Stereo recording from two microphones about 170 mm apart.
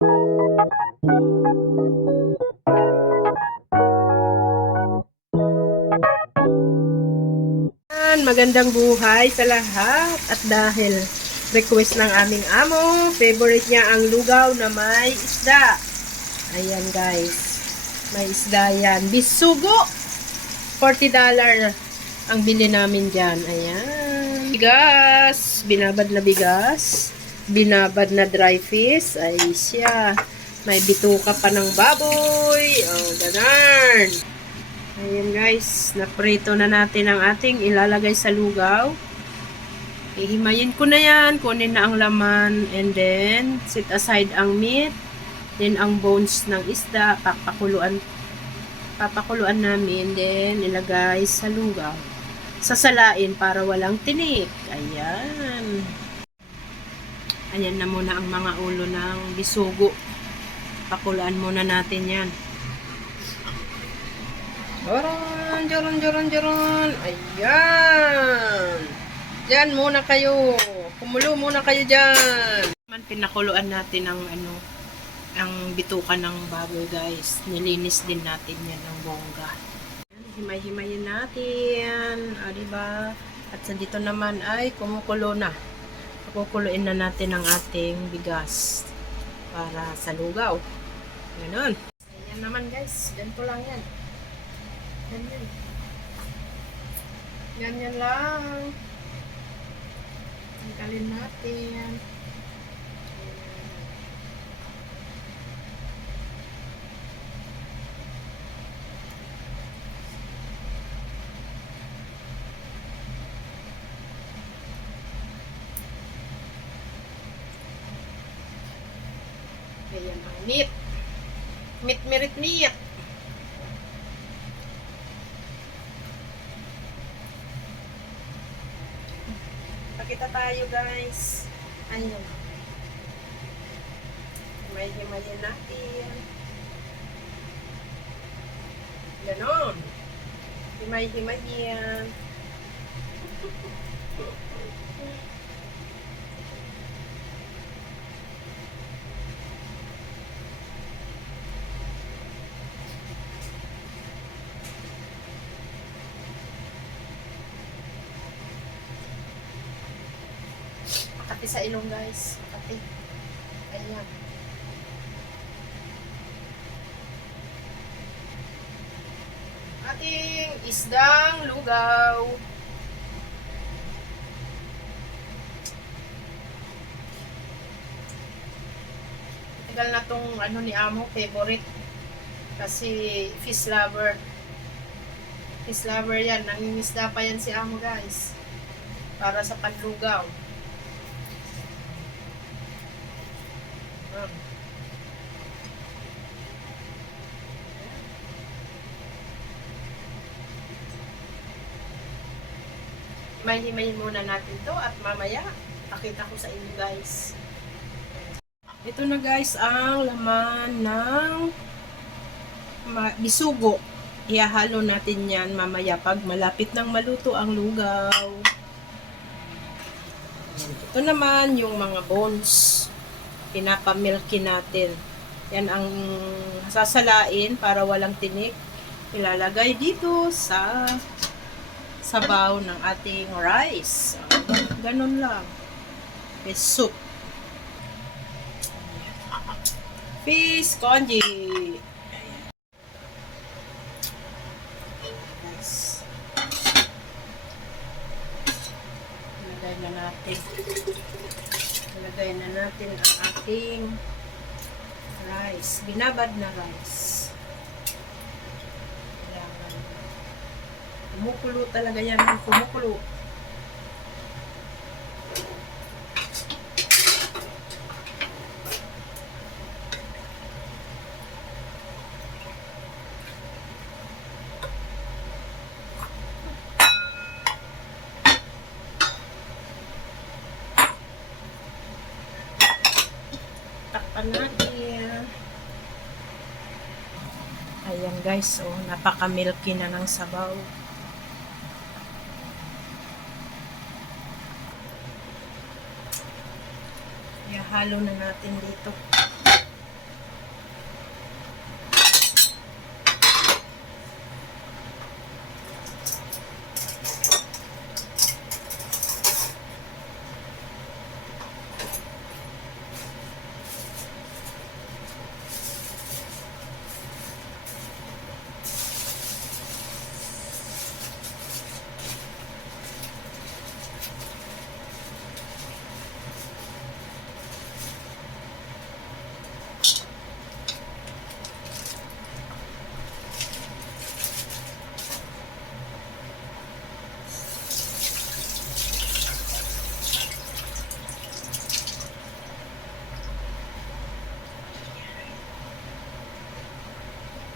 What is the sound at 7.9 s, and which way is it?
Insect, 25° left (ahead or behind).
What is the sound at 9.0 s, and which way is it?
Speech, 10° left (ahead or behind).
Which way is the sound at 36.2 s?
10° left (ahead or behind).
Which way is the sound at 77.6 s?
15° left (ahead or behind).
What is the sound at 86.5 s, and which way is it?
Speech, 5° right (ahead or behind).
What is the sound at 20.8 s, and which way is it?
Speech, 20° left (ahead or behind).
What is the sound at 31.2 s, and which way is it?
Speech, 20° left (ahead or behind).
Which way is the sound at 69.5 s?
Centre (ahead or behind).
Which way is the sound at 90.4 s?
5° left (ahead or behind).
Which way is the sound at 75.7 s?
10° left (ahead or behind).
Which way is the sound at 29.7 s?
20° left (ahead or behind).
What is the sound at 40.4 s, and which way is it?
Speech, 10° left (ahead or behind).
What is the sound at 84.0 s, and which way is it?
Speech, centre (ahead or behind).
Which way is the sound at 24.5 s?
15° left (ahead or behind).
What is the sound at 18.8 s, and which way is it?
Speech, 20° left (ahead or behind).